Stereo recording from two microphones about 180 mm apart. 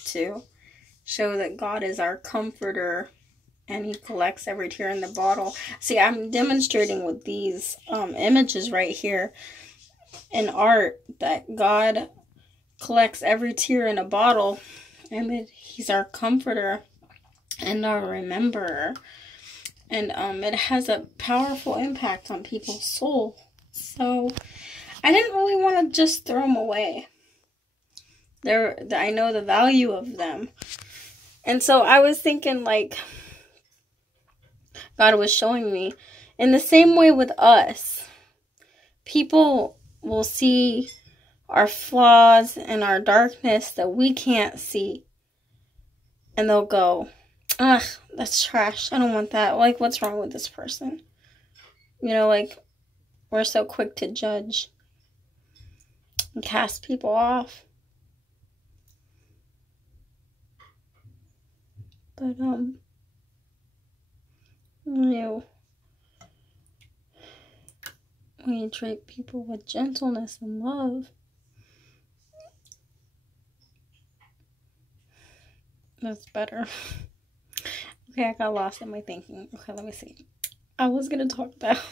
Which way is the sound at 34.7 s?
5° left (ahead or behind).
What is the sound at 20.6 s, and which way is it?
A woman's voice, centre (ahead or behind).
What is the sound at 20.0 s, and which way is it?
Speech, centre (ahead or behind).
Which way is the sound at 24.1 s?
5° right (ahead or behind).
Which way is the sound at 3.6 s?
5° right (ahead or behind).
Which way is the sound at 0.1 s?
Centre (ahead or behind).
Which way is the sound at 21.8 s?
20° left (ahead or behind).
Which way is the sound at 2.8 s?
5° left (ahead or behind).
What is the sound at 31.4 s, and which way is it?
A woman's voice, 10° left (ahead or behind).